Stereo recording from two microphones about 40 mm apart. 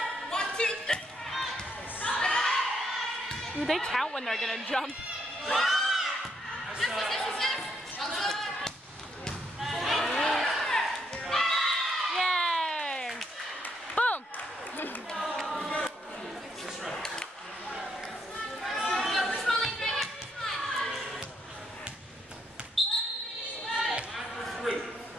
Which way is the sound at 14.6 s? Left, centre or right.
Left.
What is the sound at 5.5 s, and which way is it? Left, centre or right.
Crowd, centre.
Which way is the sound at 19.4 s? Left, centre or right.
Centre.